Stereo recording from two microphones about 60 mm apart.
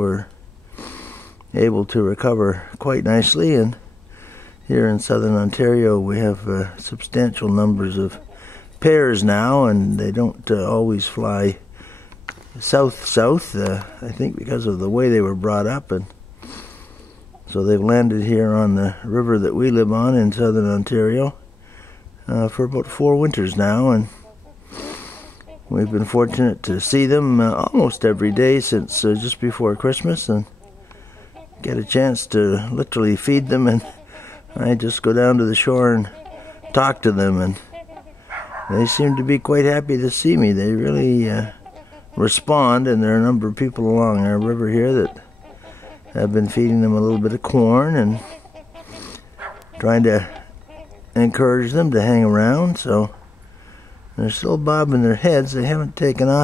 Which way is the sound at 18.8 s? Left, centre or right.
Left.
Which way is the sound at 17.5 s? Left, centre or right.
Left.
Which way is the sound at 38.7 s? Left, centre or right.
Left.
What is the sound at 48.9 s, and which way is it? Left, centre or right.
Dog, left.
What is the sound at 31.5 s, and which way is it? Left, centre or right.
A man's voice, left.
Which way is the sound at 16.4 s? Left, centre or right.
Left.